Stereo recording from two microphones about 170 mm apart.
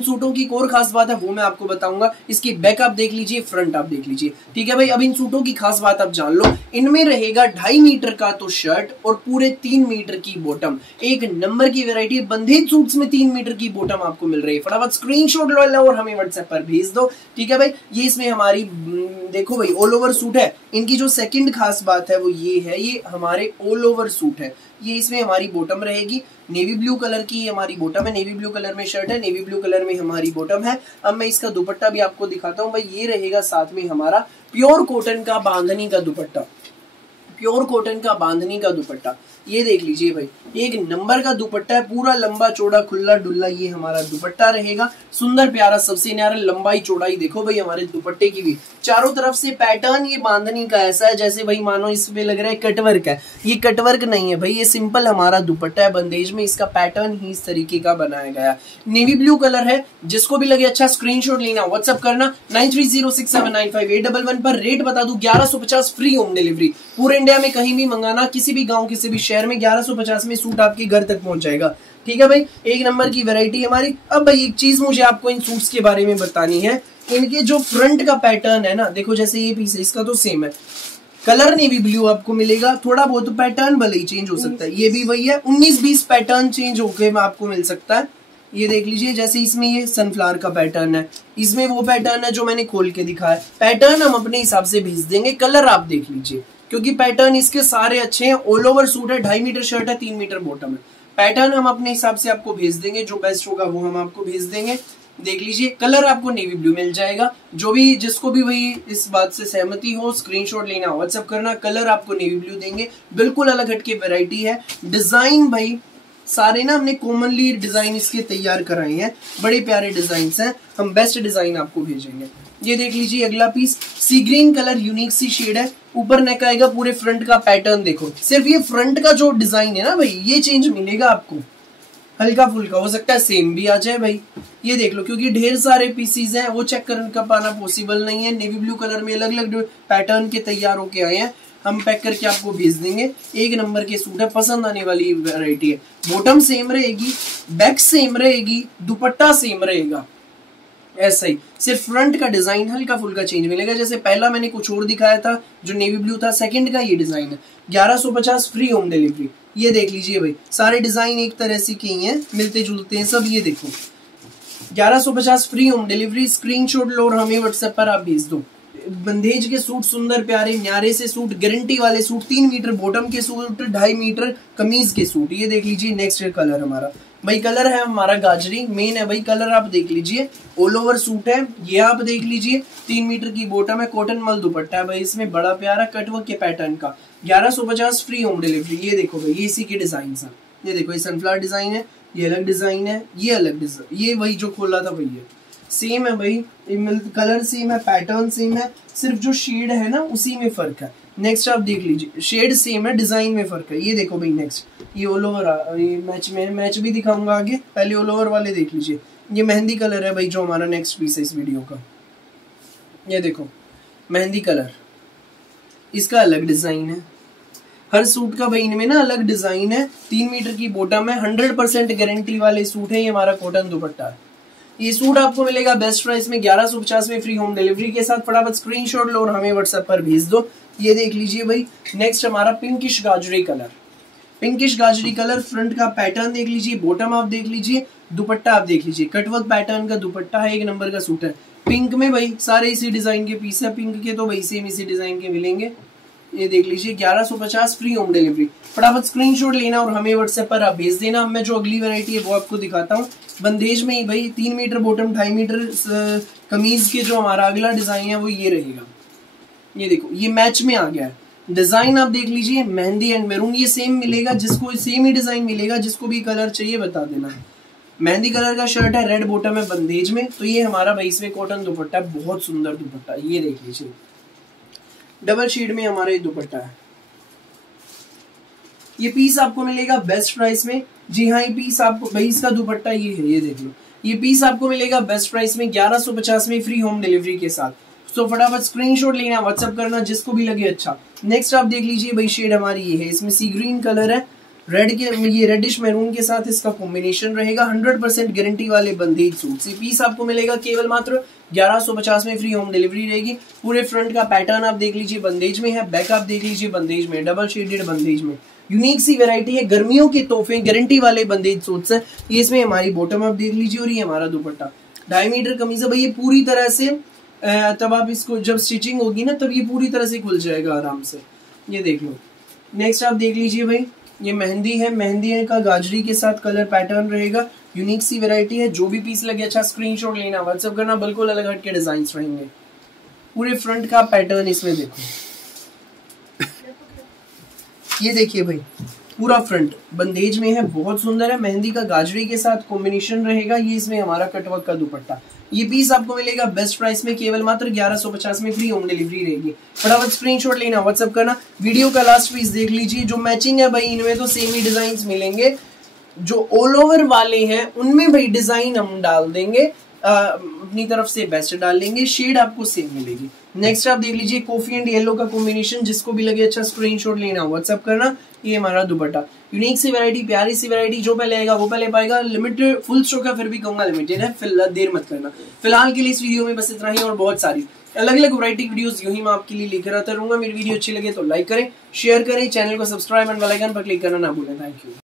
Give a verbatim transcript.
सूटों की और खास बात है वो मैं आपको बताऊंगा। इसकी बैक आप देख लीजिए, फ्रंट आप देख लीजिए, ठीक है भाई। अब इन सूटों की खास बात आप जान लो, इनमें रहेगा ढाई मीटर का तो शर्ट और पूरे तीन मीटर की बॉटम। एक नंबर की वैरायटी बंधेज सूट्स में तीन मीटर की बॉटम आपको मिल रही है। फटाफट स्क्रीनशॉट लो और हमें व्हाट्सएप पर भेज दो, ठीक है भाई। ये इसमें हमारी देखो भाई ऑल ओवर सूट है। इनकी जो सेकंड खास बात है वो ये है, ये हमारे ऑल ओवर सूट है। ये इसमें हमारी बॉटम रहेगी नेवी ब्लू कलर की, हमारी बॉटम है, नेवी ब्लू कलर में शर्ट है, नेवी ब्लू कलर में हमारी बॉटम है। अब मैं इसका दुपट्टा भी आपको दिखाता हूँ भाई। ये रहेगा साथ में हमारा प्योर कॉटन का बांधनी का दुपट्टा, प्योर कॉटन का बांधनी का दुपट्टा। ये देख लीजिए भाई, एक नंबर का दुपट्टा है, पूरा लंबा चौड़ा खुला डुल्ला ये हमारा दुपट्टा रहेगा। सुंदर प्यारा, सबसे न्यारा लंबाई चौड़ाई देखो भाई हमारे दुपट्टे की भी। चारों तरफ से पैटर्न ये बांधनी का ऐसा है जैसे भाई मानो इसमें लग रहा है कटवर्क है। ये कटवर्क नहीं है भाई, ये सिंपल हमारा दुपट्टा है। बंदेज में इसका पैटर्न ही इस तरीके का बनाया गया। नेवी ब्लू कलर है, जिसको भी लगे अच्छा स्क्रीनशॉट लेना, व्हाट्सअप करना nine three zero six seven nine five eight double one पर। रेट बता दूं ग्यारह सौ पचास फ्री होम डिलीवरी। पूरे इंडिया में कहीं भी मंगाना, किसी भी गाँव किसी भी शहर में ग्यारह सौ पचास में सूट आपके घर तक पहुंच जाएगा, ठीक है भाई। एक नंबर की वैरायटी हमारी। अब भाई एक चीज मुझे आपको इन सूट्स के बारे में बतानी है। इनके जो फ्रंट का पैटर्न है ना, देखो जैसे ये पीस है इसका तो सेम है, कलर नेवी ब्लू आपको मिलेगा। थोड़ा बहुत पैटर्न भले ही चेंज हो सकता है, ये भी वही है, उन्नीस बीस पैटर्न चेंज होकर आपको मिल सकता है। ये देख लीजिए, जैसे इसमें ये सनफ्लावर का पैटर्न है, इसमें वो पैटर्न है जो मैंने खोल के दिखाया। पैटर्न हम अपने हिसाब से भेज देंगे, कलर आप देख लीजिए क्योंकि पैटर्न इसके सारे अच्छे हैं। ऑल ओवर सूट है, ढाई मीटर शर्ट है, तीन मीटर बॉटम है। पैटर्न हम अपने हिसाब से आपको भेज देंगे, जो बेस्ट होगा वो हम आपको भेज देंगे। देख लीजिए, कलर आपको नेवी ब्लू मिल जाएगा। जो भी जिसको भी वही इस बात से सहमति हो स्क्रीनशॉट लेना, व्हाट्सएप करना। कलर आपको नेवी ब्लू देंगे, बिल्कुल अलग हटके वैरायटी है। डिजाइन भाई सारे ना हमने कॉमनली डिजाइन इसके तैयार कराए हैं, बड़े प्यारे डिजाइन हैं, हम बेस्ट डिजाइन आपको भेजेंगे। ये देख लीजिए अगला पीस, सी ग्रीन कलर, यूनिक सी शेड है। ऊपर नेक आएगा, पूरे फ्रंट का पैटर्न देखो, सिर्फ ये फ्रंट का जो डिजाइन है ना भाई, ये चेंज मिलेगा आपको, हल्का फुल्का हो सकता है सेम भी आ जाए भाई। ये देख लो, क्योंकि ढेर सारे पीसीज हैं, वो चेक कर कर पाना पॉसिबल नहीं है। नेवी ब्लू कलर में अलग अलग पैटर्न के तैयार होके आए हैं, हम पैक करके आपको भेज देंगे। एक नंबर के सूट है, पसंद आने वाली वैरायटी है। बॉटम सेम रहेगी, बैक सेम रहेगी, दुपट्टा सेम रहेगा, ऐसा ही सिर्फ फ्रंट का डिजाइन हल्का फुल्का चेंज मिलेगा। जैसे पहला मैंने कुछ और दिखाया था जो नेवी ब्लू था, सेकंड का ये डिजाइन है। ग्यारह सौ पचास फ्री होम डिलीवरी। ये देख लीजिए भाई, सारे डिजाइन एक तरह से के ही हैं, मिलते जुलते हैं सब। ये देखो ग्यारह सौ पचास फ्री होम डिलीवरी। स्क्रीनशॉट लो और हमें व्हाट्सएप पर आप भेज दो। बंदेज के सूट, सुंदर प्यारे न्यारे से सूट, गारंटी वाले सूट, तीन मीटर बॉटम के सूट, ढाई मीटर कमीज के सूट। ये देख लीजिए नेक्स्ट कलर हमारा भाई, कलर है हमारा गाजरी, मेन है भाई। कलर आप देख लीजिए, ऑल ओवर सूट है, ये आप देख लीजिए, तीन मीटर की बॉटम है, कॉटन मल दुपट्टा है भाई इसमें, बड़ा प्यारा कटवर्क के पैटर्न का। ग्यारह सौ पचास फ्री होम डिलीवरी। ये देखो भाई, ये इसी के डिजाइन है। ये देखो, ये सनफ्लावर डिजाइन है, ये अलग डिजाइन है, ये अलग डिजाइन, ये वही जो खोला था वही है, सेम है भाई। कलर सेम है, पैटर्न सेम है, सिर्फ जो शेड है ना उसी में फर्क है। नेक्स्ट आप देख लीजिए, शेड सेम है, डिजाइन में फर्क है। ये देखो भाई नेक्स्ट, ये ऑल ओवर, ये मैच में मैच भी दिखाऊंगा आगे, पहले ऑल ओवर वाले देख लीजिए। ये मेहंदी कलर है भाई जो हमारा नेक्स्ट पीस है इस वीडियो का। ये देखो मेहंदी कलर, इसका अलग डिजाइन है। हर सूट का भाई इनमें ना अलग डिजाइन है। तीन मीटर की बॉटम है, हंड्रेड परसेंट गारंटी वाले सूट है। ये हमारा कॉटन दुपट्टा है। ये सूट आपको मिलेगा बेस्ट प्राइस में ग्यारह सौ पचास में फ्री होम डिलीवरी के साथ। फटाफट स्क्रीनशॉट लो और हमें व्हाट्सएप पर भेज दो। ये देख लीजिए भाई। नेक्स्ट हमारा pinkish गाजरी colour, pinkish गाजरी colour. Front का पैटर्न देख लीजिए, बॉटम आप देख लीजिए, दुपट्टा आप देख लीजिए। कटवर्क पैटर्न का दुपट्टा है, एक नंबर का सूट है। पिंक में भाई सारे इसी डिजाइन के पीस है। पिंक के तो भाई सेम इसी डिजाइन के मिलेंगे। ये देख लीजिए ग्यारह सौ पचास फ्री होम डिलीवरी। फटाफट स्क्रीनशॉट लेना और हमें व्हाट्सएप पर आप भेज देना। मैं जो अगली वैरायटी है वो आपको दिखाता हूँ। बंदेज में ही भाई तीन मीटर बॉटम, ढाई मीटर कमीज के जो हमारा अगला डिजाइन है वो ये रहेगा। ये देखो ये मैच में आ गया है। डिजाइन आप देख लीजिए, मेहंदी एंड मैरून। ये सेम मिलेगा, जिसको सेम ही डिजाइन मिलेगा। जिसको भी कलर चाहिए बता देना। मेहंदी कलर का शर्ट है, रेड बॉटम है बंदेज में। तो ये हमारा भाई इसमें कॉटन दुपट्टा, बहुत सुंदर दुपट्टा। ये देख लीजिए डबल शेड में हमारा ये दुपट्टा है। ये पीस आपको मिलेगा बेस्ट प्राइस में। जी हाँ, ये पीस आपको भाई इसका दुपट्टा ये है, ये देख लो। ये पीस आपको मिलेगा बेस्ट प्राइस में ग्यारह सौ पचास में फ्री होम डिलीवरी के साथ। तो फटाफट स्क्रीनशॉट लेना, व्हाट्सएप करना, जिसको भी लगे अच्छा। नेक्स्ट आप देख लीजिए भाई शेड हमारी ये है। इसमें सी ग्रीन कलर है, रेड के ये रेडिश मैरून के साथ इसका कॉम्बिनेशन रहेगा। हंड्रेड परसेंट गारंटी वाले बंदेज सूट। ये पीस आपको मिलेगा केवल मात्र ग्यारह सौ पचास में फ्री होम डिलीवरी रहेगी। पूरे फ्रंट का पैटर्न आप देख लीजिए बंदेज में है, बैक आप देख लीजिए बंदेज में, डबल शेडेड बंदेज में। यूनिक सी वैरायटी है, गर्मियों के तोहफे गारंटी वाले बंदेज सूट्स है। ये इसमें हमारी बॉटम आप देख लीजिए और ये हमारा दुपट्टा। ढाई मीटर कमीज है भाई। ये पूरी तरह से तब आप इसको जब स्टिचिंग होगी ना तब ये पूरी तरह से खुल जाएगा आराम से। ये देख लो। नेक्स्ट आप देख लीजिए भाई ये मेहंदी है, मेहंदी का गाजरी के साथ कलर पैटर्न रहेगा। यूनिक सी वैरायटी है। जो भी पीस लगे अच्छा स्क्रीनशॉट लेना, व्हाट्सएप करना। बिल्कुल अलग हट के डिजाइन रहेंगे। पूरे फ्रंट का पैटर्न इसमें देखो। ये देखिए भाई पूरा फ्रंट बंदेज में है, बहुत सुंदर है। मेहंदी का गाजरी के साथ कॉम्बिनेशन रहेगा। ये इसमें हमारा कटवर्क का दुपट्टा। ये पीस आपको मिलेगा बेस्ट प्राइस में केवल मात्र ग्यारह सौ पचास में फ्री होम डिलीवरी रहेगी। फटाफट स्क्रीनशॉट लेना, व्हाट्सएप करना। वीडियो का लास्ट पीस देख लीजिए। जो मैचिंग है भाई इनमें तो सेम ही डिजाइन मिलेंगे। जो ऑल ओवर वाले हैं उनमें भाई डिजाइन हम डाल देंगे, आ, अपनी तरफ से बेस्ट डाल लेंगे। शेड आपको सेम मिलेगी। नेक्स्ट आप देख लीजिए कॉफी एंड येलो का कॉम्बिनेशन। जिसको भी लगे अच्छा स्क्रीनशॉट लेना, व्हाट्सएप करना। ये हमारा दुपट्टा। यूनिक सी वैरायटी, प्यारी सी वैरायटी। जो पहले आएगा वो पहले पाएगा। लिमिटेड फुल स्टॉक है, फिर भी कहूंगा लिमिटेड है। फिलहाल देर मत करना। फिलहाल के लिए इस वीडियो में बस इतना ही और बहुत सारी अलग अलग वैरायटी वीडियोस यूं ही मैं आपके लिए लेकर आता रहूंगा। मेरी वीडियो अच्छी लगे तो लाइक करें, शेयर करें, चैनल को सब्सक्राइब एंड बेल आइकन पर क्लिक करना ना भूलें। Thank you.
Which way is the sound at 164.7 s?
5° right (ahead or behind).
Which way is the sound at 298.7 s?
5° left (ahead or behind).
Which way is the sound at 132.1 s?
10° right (ahead or behind).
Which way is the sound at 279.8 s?
10° right (ahead or behind).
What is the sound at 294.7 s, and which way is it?
Speech, centre (ahead or behind).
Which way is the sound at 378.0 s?
5° left (ahead or behind).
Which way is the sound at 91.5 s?
10° right (ahead or behind).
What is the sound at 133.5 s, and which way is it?
Speech, 5° left (ahead or behind).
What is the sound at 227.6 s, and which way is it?
Speech, 15° right (ahead or behind).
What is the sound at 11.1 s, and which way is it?
A man's voice, 5° left (ahead or behind).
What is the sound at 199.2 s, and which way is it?
Speech, 15° right (ahead or behind).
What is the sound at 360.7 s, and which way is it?
Speech, 5° left (ahead or behind).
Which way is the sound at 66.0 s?
10° left (ahead or behind).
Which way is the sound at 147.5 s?
Centre (ahead or behind).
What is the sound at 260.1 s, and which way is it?
Speech, 10° left (ahead or behind).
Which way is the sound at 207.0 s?
Centre (ahead or behind).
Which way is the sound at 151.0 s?
10° left (ahead or behind).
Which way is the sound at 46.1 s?
5° left (ahead or behind).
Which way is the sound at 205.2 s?
5° right (ahead or behind).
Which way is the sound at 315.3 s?
15° left (ahead or behind).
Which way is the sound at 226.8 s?
Centre (ahead or behind).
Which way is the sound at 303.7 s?
10° left (ahead or behind).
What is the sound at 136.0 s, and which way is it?
Speech, 10° left (ahead or behind).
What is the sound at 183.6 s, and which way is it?
Speech, 5° left (ahead or behind).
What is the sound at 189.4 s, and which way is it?
Speech, centre (ahead or behind).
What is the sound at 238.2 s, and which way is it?
Speech, centre (ahead or behind).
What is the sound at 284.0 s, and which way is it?
Speech, 5° left (ahead or behind).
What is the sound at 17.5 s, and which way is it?
Speech, 5° left (ahead or behind).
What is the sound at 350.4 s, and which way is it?
Speech, centre (ahead or behind).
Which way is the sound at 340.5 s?
5° right (ahead or behind).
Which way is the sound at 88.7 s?
5° left (ahead or behind).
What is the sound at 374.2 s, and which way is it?
Speech, centre (ahead or behind).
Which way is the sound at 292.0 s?
10° left (ahead or behind).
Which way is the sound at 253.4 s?
10° left (ahead or behind).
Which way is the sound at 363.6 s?
Centre (ahead or behind).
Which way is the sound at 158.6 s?
10° right (ahead or behind).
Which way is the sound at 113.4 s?
5° left (ahead or behind).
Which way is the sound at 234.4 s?
5° left (ahead or behind).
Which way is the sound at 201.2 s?
5° left (ahead or behind).